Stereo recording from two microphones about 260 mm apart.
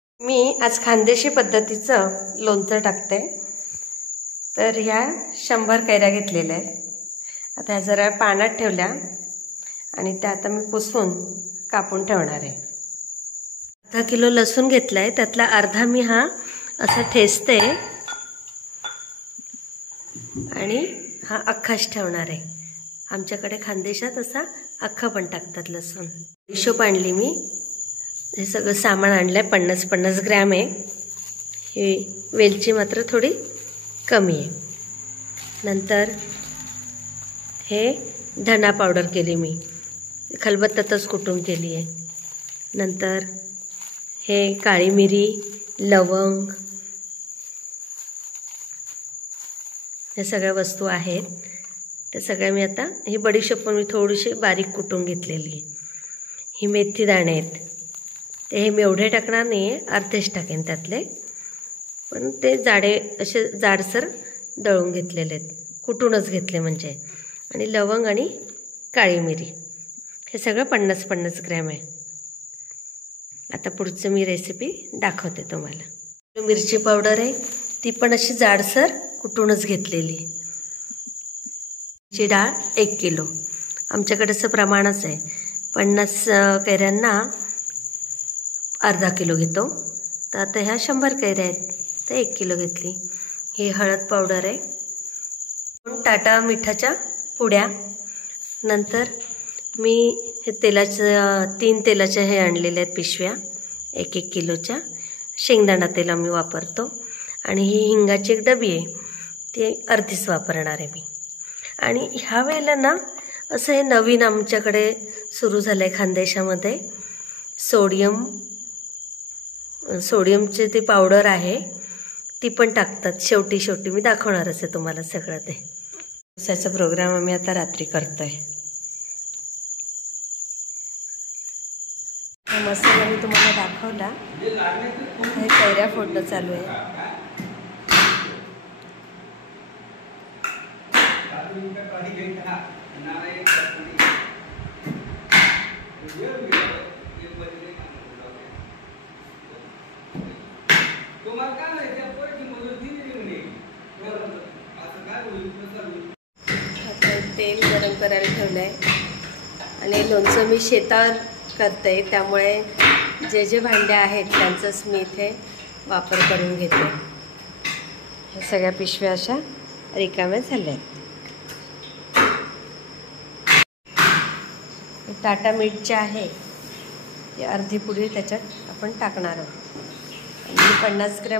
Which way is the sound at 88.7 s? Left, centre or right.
Centre.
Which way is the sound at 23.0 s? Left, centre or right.
Left.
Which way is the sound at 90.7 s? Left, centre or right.
Centre.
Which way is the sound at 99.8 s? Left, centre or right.
Centre.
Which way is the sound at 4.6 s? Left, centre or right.
Centre.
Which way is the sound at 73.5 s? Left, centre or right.
Centre.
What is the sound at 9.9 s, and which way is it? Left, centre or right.
Speech, centre.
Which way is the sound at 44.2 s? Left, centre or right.
Centre.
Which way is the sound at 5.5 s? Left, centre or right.
Left.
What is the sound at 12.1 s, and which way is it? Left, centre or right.
A woman's voice, centre.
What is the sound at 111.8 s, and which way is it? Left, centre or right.
A woman's voice, centre.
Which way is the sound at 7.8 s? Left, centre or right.
Centre.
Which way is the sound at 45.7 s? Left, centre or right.
Centre.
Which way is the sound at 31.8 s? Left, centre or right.
Centre.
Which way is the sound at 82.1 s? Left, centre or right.
Centre.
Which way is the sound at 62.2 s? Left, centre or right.
Centre.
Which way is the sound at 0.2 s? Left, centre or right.
Left.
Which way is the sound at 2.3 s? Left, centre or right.
Left.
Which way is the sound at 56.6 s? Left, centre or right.
Centre.